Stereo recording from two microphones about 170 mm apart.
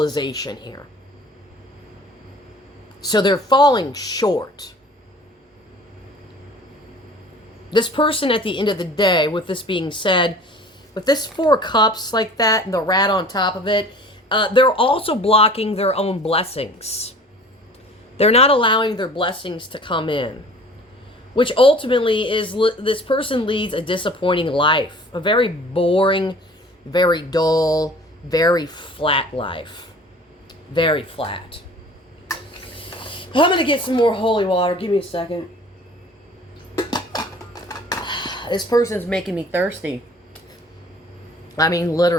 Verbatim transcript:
here. So they're falling short. This person at the end of the day, with this being said, with this Four Cups like that and the rat on top of it, uh, they're also blocking their own blessings. They're not allowing their blessings to come in. Which ultimately is, this person leads a disappointing life. A very boring, very dull, very flat life. Very flat. I'm going to get some more holy water. Give me a second. This person's making me thirsty. I mean, literally.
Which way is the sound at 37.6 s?
25° left (ahead or behind).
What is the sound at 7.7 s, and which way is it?
Speech, 25° left (ahead or behind).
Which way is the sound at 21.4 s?
30° left (ahead or behind).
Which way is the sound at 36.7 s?
25° left (ahead or behind).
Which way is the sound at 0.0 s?
25° left (ahead or behind).